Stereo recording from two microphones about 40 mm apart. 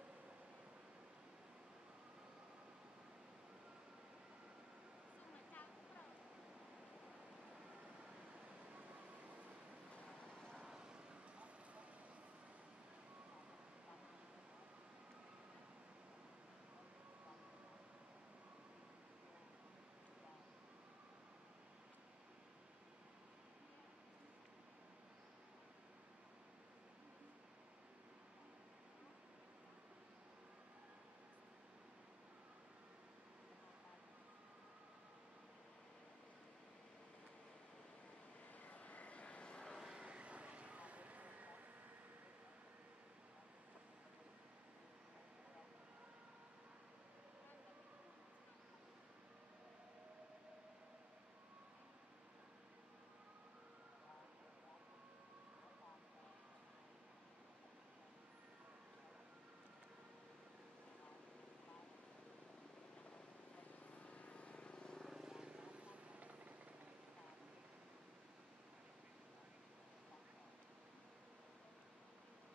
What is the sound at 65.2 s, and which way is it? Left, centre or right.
Vehicle, centre.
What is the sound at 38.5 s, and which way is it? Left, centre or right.
Vehicle, left.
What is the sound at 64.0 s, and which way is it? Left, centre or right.
Vehicle, left.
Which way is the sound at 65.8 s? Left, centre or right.
Right.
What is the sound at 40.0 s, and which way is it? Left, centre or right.
Vehicle, right.